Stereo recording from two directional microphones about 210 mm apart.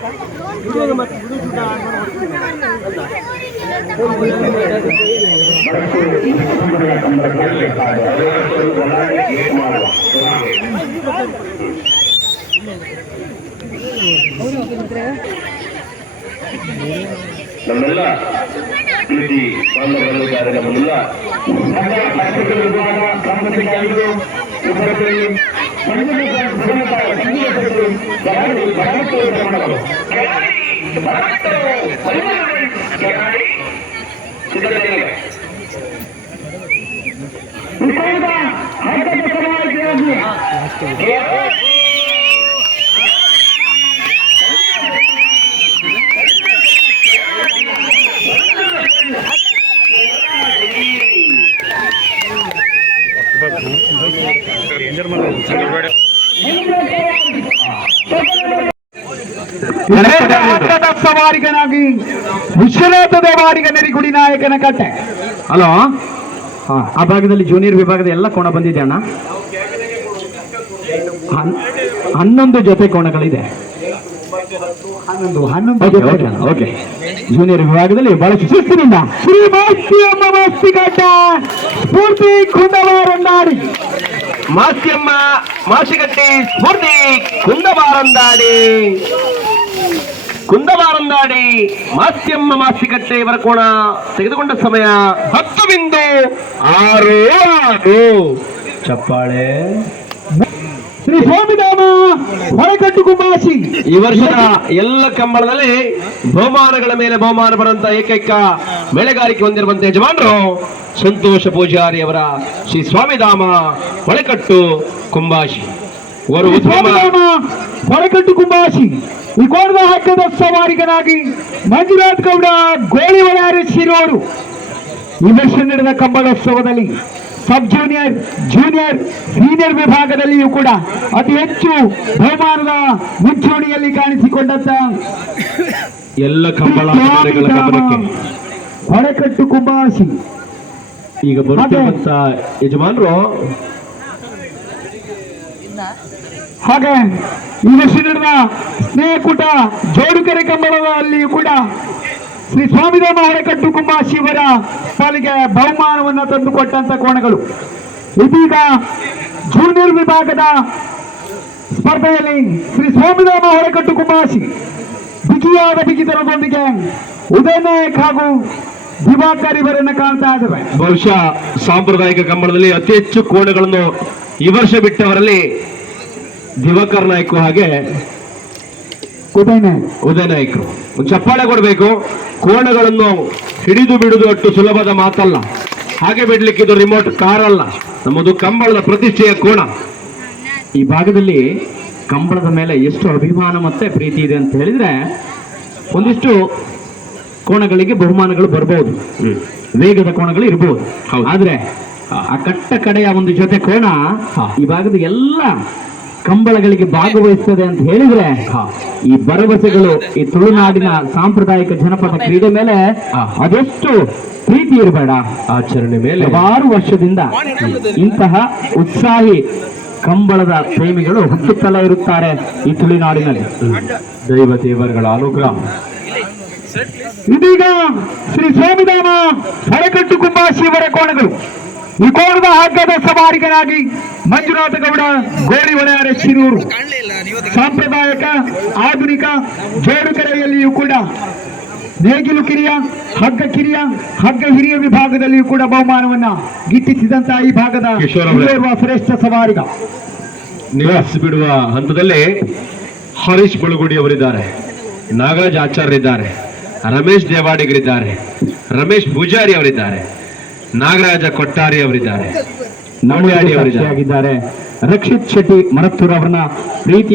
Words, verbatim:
ನಮ್ಮೆಲ್ಲ ಪ್ರೀತಿ ಬಾಂಧವರಿದ್ದಾರೆ. ನಮ್ಮೆಲ್ಲ ಸಾಂಸ್ಕೃತಿಕರು ಸವಾರಿಗನಾಗಿ ವಿಶ್ವನಾಥ ದೇವಾರಿಗ ನೆರಿಗುಡಿ ನಾಯಕನ ಕಟ್ಟೆ. ಹಲೋ, ಆ ಭಾಗದಲ್ಲಿ ಜೂನಿಯರ್ ವಿಭಾಗದ ಎಲ್ಲ ಕೋಣ ಬಂದಿದೆ ಅಣ್ಣ. ಹನ್ನೊಂದು ಜೊತೆ ಕೋಣಗಳಿದೆ. ಹನ್ನೊಂದು ಹನ್ನೊಂದು ಓಕೆ. ಜೂನಿಯರ್ ವಿಭಾಗದಲ್ಲಿ ಬಹಳಷ್ಟು ಶಿಸ್ತಿನಿಂದ ಶ್ರೀ ಮಾಸ್ತಿಯಮ್ಮ ಮಾಸ್ತಿಘಟ್ಟ ಸ್ಫೂರ್ತಿ ಕುಂದವಾರಂದಾಡಿ ಮಾಸ್ತಿಯಮ್ಮ ಮಾಸಿಗಟ್ಟಿ ಸ್ಫೂರ್ತಿ ಕುಂದವಾರಂದಾಡಿ ಕುಂದವಾರಂದಾಡಿ ಮಾಸ್ತಿಯಮ್ಮ ಮಾಸಿಗಟ್ಟೆ ಇವರ ಕೋಣ ತೆಗೆದುಕೊಂಡ ಸಮಯ ಹತ್ತು ಬಿಂದು ಆರು ಆರು. ಚಪ್ಪಾಳೆ. ಶ್ರೀ ಸ್ವಾಮಿನಾಮ ಹೊರಕಟ್ಟು ಕುಂಬಾಸಿ ಈ ವರ್ಷದ ಎಲ್ಲ ಕಂಬಳದಲ್ಲಿ ಬಹುಮಾನಗಳ ಮೇಲೆ ಬಹುಮಾನ ಬರುವಂತ ಏಕೈಕ ಬೆಳೆಗಾರಿಕೆ ಹೊಂದಿರುವಂತ ಯಜಮಾನರು ಸಂತೋಷ ಪೂಜಾರಿ ಅವರ ಶ್ರೀ ಸ್ವಾಮಿಧಾಮ ಹೊಳೆಕಟ್ಟು ಕುಂಬಾಶಿ. ಅವರು ಹೊಳೆಕಟ್ಟು ಕುಂಬಾಶಿ ಈ ಕೋಣದ ಹಕ್ಕದ ಸವಾರಿಗನಾಗಿ ಮಂಜುನಾಥ್ ಗೌಡ ಗೋಳಿಮಲೆ ಆರಿಸಿರುವರು. ಈ ವರ್ಷ ನಡೆದ ಕಂಬಳೋತ್ಸವದಲ್ಲಿ ಸಬ್ ಜೂನಿಯರ್, ಜೂನಿಯರ್, ಸೀನಿಯರ್ ವಿಭಾಗದಲ್ಲಿಯೂ ಕೂಡ ಅತಿ ಹೆಚ್ಚು ಬಹುಮಾನದ ಮುಂಚೂಣಿಯಲ್ಲಿ ಕಾಣಿಸಿಕೊಂಡಂತ ಎಲ್ಲ ಕಂಬಳ ಹೊಳೆಕಟ್ಟು ಕುಂಬಾಶಿ ಈಗ ಬರುತ್ತಿರುವಂತ ಯಜಮಾನರು. ಹಾಗೆ ಈ ವರ್ಷ ನಡೆದ ಸ್ನೇಹಕೂಟ ಜೋಡುಕೆರೆ ಕಂಬಳದಲ್ಲಿಯೂ ಕೂಡ ಶ್ರೀ ಸ್ವಾಮಿಧಾಮ ಹೊಳೆಕಟ್ಟು ಕುಂಬಾಶಿ ಅವರ ಪಾಲಿಗೆ ಬಹುಮಾನವನ್ನು ತಂದುಕೊಟ್ಟಂತ ಕೋಣಗಳು. ಇದೀಗ ಜೂನಿಯರ್ ವಿಭಾಗದ ಸ್ಪರ್ಧೆಯಲ್ಲಿ ಶ್ರೀ ಸ್ವಾಮಿಧಾಮ ಹೊಳೆಕಟ್ಟು ಕುಂಬಾಶಿ ಬಿಗಿಯಾದ ಬಿಗಿತನದೊಂದಿಗೆ ಉದಯನಾಯಕ್ ಹಾಗೂ ದಿವಾಕರ್ ಇವರನ್ನು ಕಾಣ್ತಾ ಇದ್ದೇವೆ. ಬಹುಶಃ ಸಾಂಪ್ರದಾಯಿಕ ಕಂಬಳದಲ್ಲಿ ಅತಿ ಹೆಚ್ಚು ಕೋಣಗಳನ್ನು ಈ ವರ್ಷ ಬಿಟ್ಟವರಲ್ಲಿ ದಿವಾಕರ್ ನಾಯ್ಕು ಹಾಗೆ ಉದಯ ಉದಯ ನಾಯ್ಕರು. ಒಂದು ಚಪ್ಪಾಳೆ ಕೊಡಬೇಕು. ಕೋಣಗಳನ್ನು ಹಿಡಿದು ಬಿಡುವುದು ಅಷ್ಟು ಸುಲಭದ ಮಾತಲ್ಲ. ಹಾಗೆ ಬಿಡ್ಲಿಕ್ಕೆ ಇದು ರಿಮೋಟ್ ಕಾರ್ ಅಲ್ಲ, ನಮ್ಮದು ಕಂಬಳದ ಪ್ರತಿಷ್ಠೆಯ ಕೋಣ. ಈ ಭಾಗದಲ್ಲಿ ಕಂಬಳದ ಮೇಲೆ ಎಷ್ಟು ಅಭಿಮಾನ ಮತ್ತೆ ಪ್ರೀತಿ ಇದೆ ಅಂತ ಹೇಳಿದ್ರೆ ಒಂದಿಷ್ಟು ಕೋಣಗಳಿಗೆ ಬಹುಮಾನಗಳು ಬರಬಹುದು, ವೇಗದ ಕೋಣಗಳು ಇರಬಹುದು. ಆದ್ರೆ ಆ ಕಟ್ಟ ಕಡೆಯ ಒಂದು ಜೊತೆ ಕೋಣ ಈ ಭಾಗದ ಎಲ್ಲ ಕಂಬಳಗಳಿಗೆ ಭಾಗವಹಿಸ್ತದೆ ಅಂತ ಹೇಳಿದ್ರೆ ಈ ಭರವಸೆಗಳು ಈ ತುಳುನಾಡಿನ ಸಾಂಪ್ರದಾಯಿಕ ಜನಪದ ಕ್ರೀಡೆ ಮೇಲೆ ಅದೆಷ್ಟು ಪ್ರೀತಿ ಇರಬೇಡ. ಆಚರಣೆ ಮೇಲೆ ಹಲವಾರು ವರ್ಷದಿಂದ ಇಂತಹ ಉತ್ಸಾಹಿ ಕಂಬಳದ ಪ್ರೇಮಿಗಳು ಹುಟ್ಟುತ್ತಲೇ ಇರುತ್ತಾರೆ ಈ ತುಳುನಾಡಿನಲ್ಲಿ. ದೈವ ದೇವರುಗಳ ಅನುಗ್ರಹ. ಇದೀಗ ಶ್ರೀ ಸ್ವಾಮಿಧಾಮ ಹೊಳೆಕಟ್ಟು ಕುಂಬಾಶಿ ಅವರ ಕೋಣಗಳು ಈ ಕೋಣದ ಹಗ್ಗದ ಸವಾರಿಗನಾಗಿ ಮಂಜುನಾಥ ಗೌಡ ಗೋಳಿ ಒಡೆಯಾರೆ ಶಿರೂರು. ಸಾಂಪ್ರದಾಯಿಕ ಆಧುನಿಕ ಜೋಡುಕೆರೆಯಲ್ಲಿಯೂ ಕೂಡ ನೇಗಿಲು ಕಿರಿಯ, ಹಗ್ಗ ಕಿರಿಯ, ಹಗ್ಗ ಹಿರಿಯ ವಿಭಾಗದಲ್ಲಿಯೂ ಕೂಡ ಬಹುಮಾನವನ್ನ ಗಿಟ್ಟಿಸಿದಂತಹ ಈ ಭಾಗದ ಶ್ರೇಷ್ಠ ಸವಾರಿಗ ನಿವಾಸಿಬಿಡುವ ಹಂತದಲ್ಲಿ ಹರೀಶ್ ಬಳುಗುಡಿ ಅವರಿದ್ದಾರೆ, ನಾಗರಾಜ್ ಆಚಾರ್ಯರಿದ್ದಾರೆ, ರಮೇಶ್ ದೇವಾಡಿಗರಿದ್ದಾರೆ, ರಮೇಶ್ ಪೂಜಾರಿ ಅವರಿದ್ದಾರೆ, ನಾಗರಾಜ ಕೊಟ್ಟಾರಿ ಅವರಿದ್ದಾರೆ, ನಮ್ಮಡಿಯಾಡಿ ಅವರಿದ್ದಾರೆ, ರಕ್ಷಿತ್ ಶೆಟ್ಟಿ ಮರತ್ತೂರ್ ಅವರನ್ನ ಪ್ರೀತಿ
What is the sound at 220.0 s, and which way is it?
A man's voice, 25° left (ahead or behind).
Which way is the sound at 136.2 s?
30° left (ahead or behind).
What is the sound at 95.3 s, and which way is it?
Speech, 40° left (ahead or behind).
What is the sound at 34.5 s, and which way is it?
Speech, 55° left (ahead or behind).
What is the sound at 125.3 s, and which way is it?
A man's voice, 20° left (ahead or behind).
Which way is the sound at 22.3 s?
55° left (ahead or behind).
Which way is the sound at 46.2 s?
55° left (ahead or behind).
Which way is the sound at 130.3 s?
20° left (ahead or behind).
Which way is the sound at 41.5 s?
40° left (ahead or behind).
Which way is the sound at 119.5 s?
25° left (ahead or behind).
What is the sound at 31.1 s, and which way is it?
A man's voice, 55° left (ahead or behind).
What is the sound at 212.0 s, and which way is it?
A man's voice, 15° left (ahead or behind).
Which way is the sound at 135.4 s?
55° left (ahead or behind).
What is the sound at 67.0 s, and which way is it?
A man's voice, 25° left (ahead or behind).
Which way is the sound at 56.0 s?
50° left (ahead or behind).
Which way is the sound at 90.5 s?
5° right (ahead or behind).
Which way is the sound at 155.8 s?
30° left (ahead or behind).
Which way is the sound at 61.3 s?
40° left (ahead or behind).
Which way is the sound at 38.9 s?
55° left (ahead or behind).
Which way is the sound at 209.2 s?
30° left (ahead or behind).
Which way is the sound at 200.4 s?
20° left (ahead or behind).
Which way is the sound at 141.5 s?
35° left (ahead or behind).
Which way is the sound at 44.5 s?
55° left (ahead or behind).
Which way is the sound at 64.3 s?
40° left (ahead or behind).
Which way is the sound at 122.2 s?
20° left (ahead or behind).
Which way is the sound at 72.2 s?
25° left (ahead or behind).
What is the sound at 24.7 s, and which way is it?
A man's voice, 55° left (ahead or behind).